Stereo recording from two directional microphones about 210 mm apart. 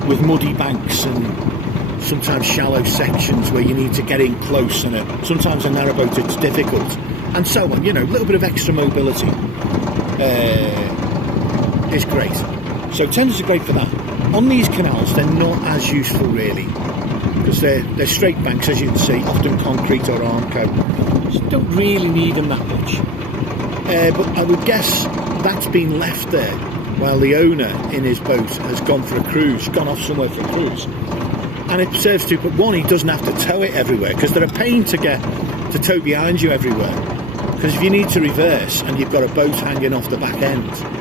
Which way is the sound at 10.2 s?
35° right (ahead or behind).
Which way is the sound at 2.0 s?
45° right (ahead or behind).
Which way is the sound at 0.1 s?
35° right (ahead or behind).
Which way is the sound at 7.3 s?
45° right (ahead or behind).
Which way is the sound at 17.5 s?
45° right (ahead or behind).